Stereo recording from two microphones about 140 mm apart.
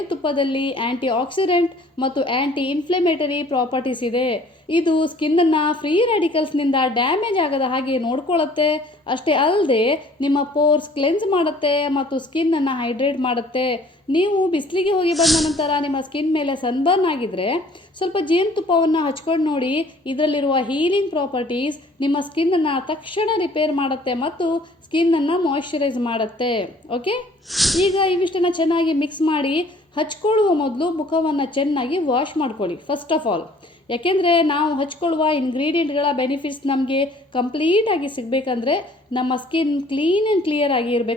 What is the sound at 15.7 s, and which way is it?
Speech, 35° left (ahead or behind).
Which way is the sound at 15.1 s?
Centre (ahead or behind).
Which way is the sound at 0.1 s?
35° left (ahead or behind).